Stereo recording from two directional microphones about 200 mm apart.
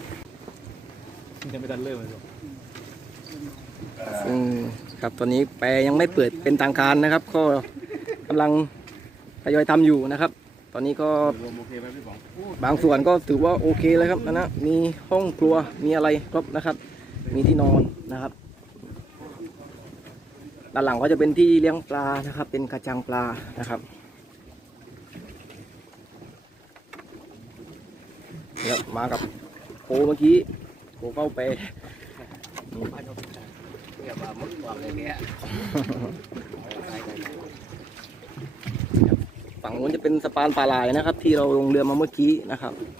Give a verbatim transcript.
ยังไม่ทันเริ่มเลยซึ่งครับตอนนี้แปรยังไม่เปิดเป็นทางการนะครับก็กำลังทยอยทำอยู่นะครับตอนนี้ก็บางส่วนก็ถือว่าโอเคเลยครับนะมีห้องครัวมีอะไรครบนะครับมีที่นอนนะครับด้านหลังก็จะเป็นที่เลี้ยงปลานะครับเป็นกระชังปลานะครับเนี่ยมากับโปเมื่อกี้โปเข้าไปฝั่งนู้นจะเป็นสะพานปลาไหลนะครับที่เราลงเรือมาเมื่อกี้นะครับ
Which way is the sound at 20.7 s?
5° left (ahead or behind).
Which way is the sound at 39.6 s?
Centre (ahead or behind).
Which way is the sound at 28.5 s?
30° left (ahead or behind).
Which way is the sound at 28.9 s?
5° left (ahead or behind).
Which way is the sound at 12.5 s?
Centre (ahead or behind).